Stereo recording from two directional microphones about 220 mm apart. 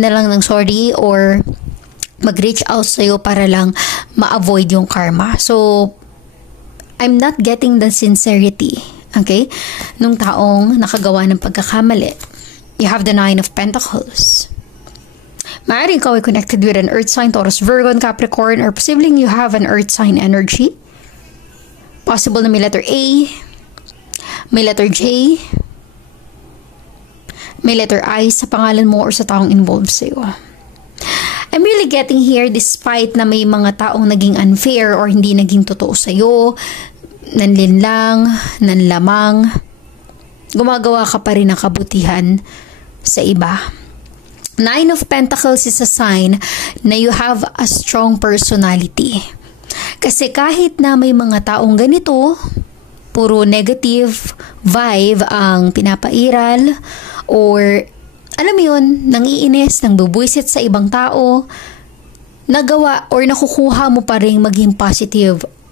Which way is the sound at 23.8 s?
45° left (ahead or behind).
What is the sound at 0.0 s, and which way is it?
Speech, 45° left (ahead or behind).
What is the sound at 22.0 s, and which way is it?
A woman's voice, 45° left (ahead or behind).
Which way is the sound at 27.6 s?
45° left (ahead or behind).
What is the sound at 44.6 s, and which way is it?
Speech, 45° left (ahead or behind).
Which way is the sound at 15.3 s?
50° left (ahead or behind).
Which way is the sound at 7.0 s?
45° left (ahead or behind).